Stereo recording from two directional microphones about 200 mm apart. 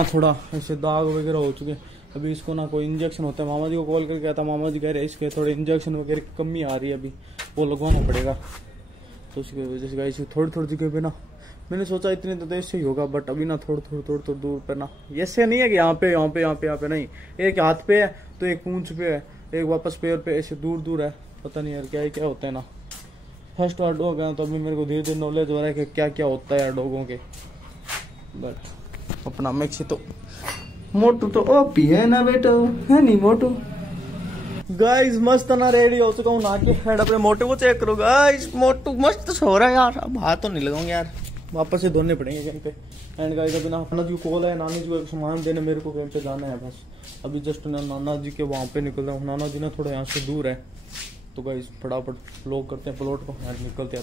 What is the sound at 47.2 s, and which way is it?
Speech, 30° right (ahead or behind).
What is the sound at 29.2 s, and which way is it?
A man's voice, 15° right (ahead or behind).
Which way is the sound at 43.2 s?
30° right (ahead or behind).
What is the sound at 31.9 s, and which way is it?
Speech, 25° left (ahead or behind).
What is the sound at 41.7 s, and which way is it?
Speech, 55° right (ahead or behind).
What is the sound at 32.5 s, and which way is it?
A woman's voice, 10° left (ahead or behind).